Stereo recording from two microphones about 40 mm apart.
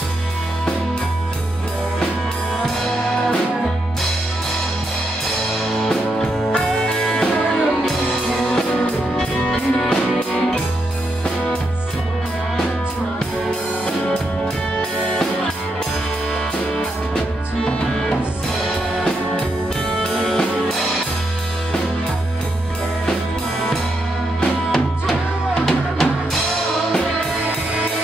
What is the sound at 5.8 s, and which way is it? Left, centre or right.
Music, centre.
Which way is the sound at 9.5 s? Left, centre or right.
Centre.